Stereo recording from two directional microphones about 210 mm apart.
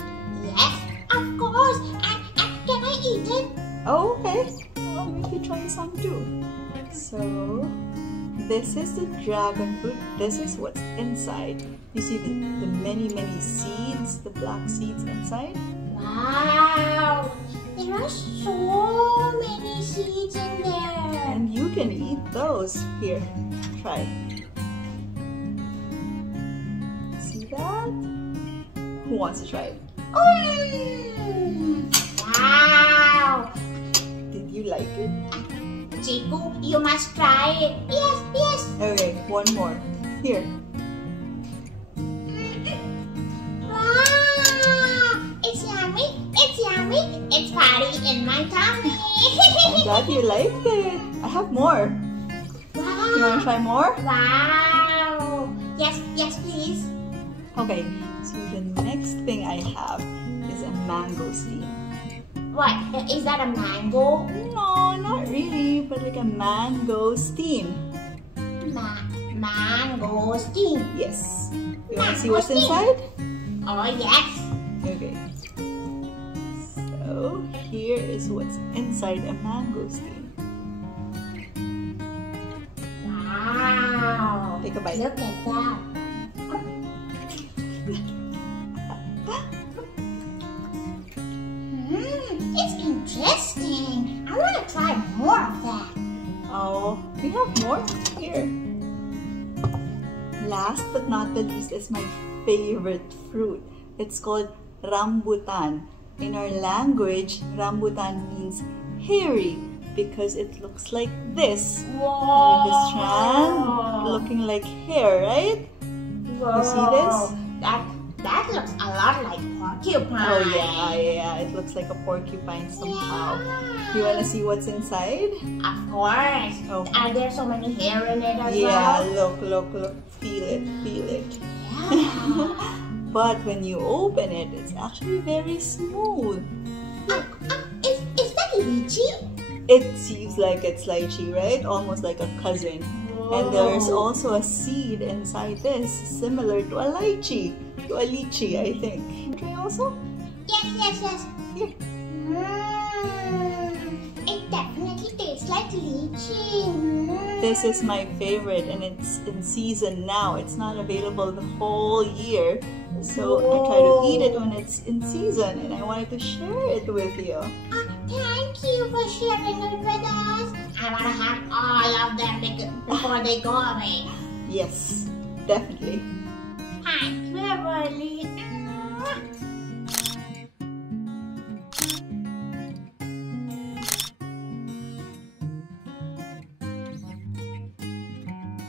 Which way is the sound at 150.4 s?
20° left (ahead or behind).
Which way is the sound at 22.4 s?
10° right (ahead or behind).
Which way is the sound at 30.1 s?
20° left (ahead or behind).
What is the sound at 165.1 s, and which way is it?
A woman's voice, 5° right (ahead or behind).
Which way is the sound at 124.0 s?
10° right (ahead or behind).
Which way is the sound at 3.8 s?
5° right (ahead or behind).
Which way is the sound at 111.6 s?
20° left (ahead or behind).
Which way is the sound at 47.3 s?
20° left (ahead or behind).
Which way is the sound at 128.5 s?
5° right (ahead or behind).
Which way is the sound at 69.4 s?
20° left (ahead or behind).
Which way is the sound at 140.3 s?
5° right (ahead or behind).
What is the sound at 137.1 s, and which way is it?
Music, 20° left (ahead or behind).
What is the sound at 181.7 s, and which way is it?
Music, centre (ahead or behind).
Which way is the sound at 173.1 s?
20° left (ahead or behind).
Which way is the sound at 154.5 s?
20° left (ahead or behind).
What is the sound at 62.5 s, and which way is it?
A child's voice, 20° left (ahead or behind).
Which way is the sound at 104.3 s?
10° right (ahead or behind).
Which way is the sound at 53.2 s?
5° right (ahead or behind).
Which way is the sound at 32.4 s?
20° left (ahead or behind).